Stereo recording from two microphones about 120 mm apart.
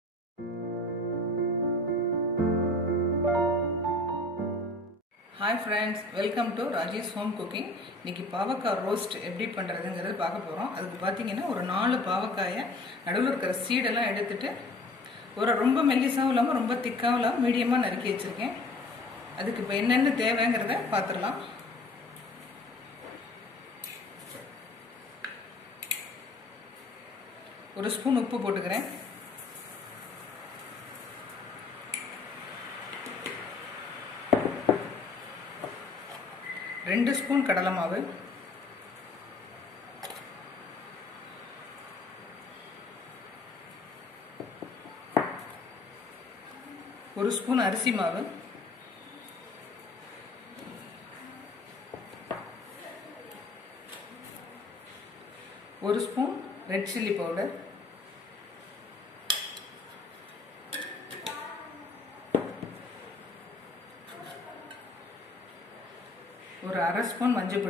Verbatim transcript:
Hi friends, welcome to Raji's Home Cooking. இன்னைக்கு பாவக்காய் roast எப்படி பண்றதுங்கறத பார்க்க போறோம். அதுக்கு பாத்தீங்கன்னா ஒரு நாலு பாவக்காயை நடுவுல இருக்கிற சீட் எல்லாம் எடுத்துட்டு ஒரு ரொம்ப மெல்லிசாவும் இல்லாம ரொம்ப திக்காவும் இல்லாம மீடியமா நறுக்கி வச்சிருக்கேன். அதுக்கு இப்போ என்னென்ன தேவைங்கறத பாத்துறலாம். ஒரு ஸ்பூன் உப்பு போட்டுக்கிறேன். ரெண்டு ஸ்பூன் கடலை மாவு, ஒரு ஸ்பூன் அரிசி மாவு, ஒரு ஸ்பூன் ரெட் சில்லி பவுடர், ஒரு அரை ஸ்பூன் மஞ்சள் பொடி,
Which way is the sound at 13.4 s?
40° right (ahead or behind).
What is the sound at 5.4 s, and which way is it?
A woman's voice, 45° right (ahead or behind).